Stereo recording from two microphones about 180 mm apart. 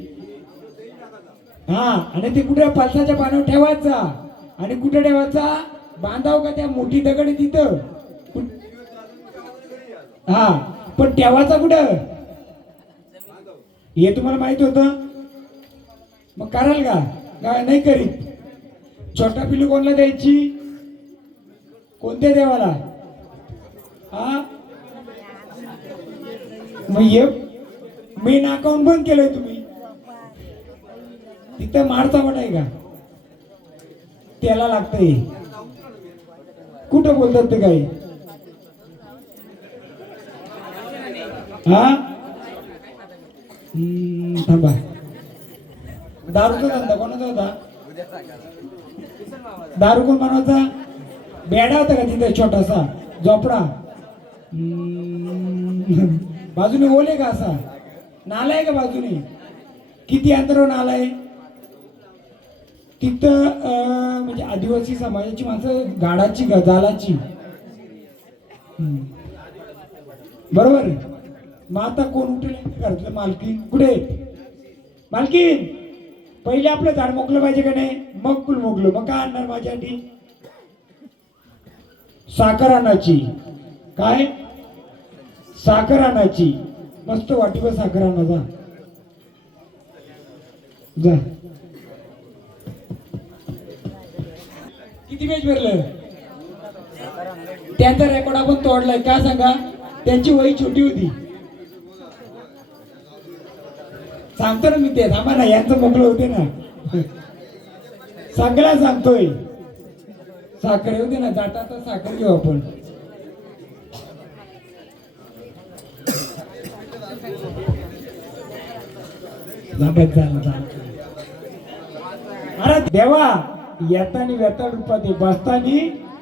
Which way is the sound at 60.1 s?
30° left (ahead or behind).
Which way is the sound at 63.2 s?
30° left (ahead or behind).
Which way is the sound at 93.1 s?
30° left (ahead or behind).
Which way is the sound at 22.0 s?
30° left (ahead or behind).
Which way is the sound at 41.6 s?
30° left (ahead or behind).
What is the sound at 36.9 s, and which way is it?
A man's voice, 30° left (ahead or behind).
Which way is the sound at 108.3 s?
30° left (ahead or behind).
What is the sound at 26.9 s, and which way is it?
Speech, 30° left (ahead or behind).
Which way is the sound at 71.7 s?
30° left (ahead or behind).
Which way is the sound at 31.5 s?
30° left (ahead or behind).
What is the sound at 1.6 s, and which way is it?
A man's voice, 30° left (ahead or behind).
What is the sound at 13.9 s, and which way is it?
A man's voice, 30° left (ahead or behind).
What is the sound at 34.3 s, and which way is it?
Speech, 30° left (ahead or behind).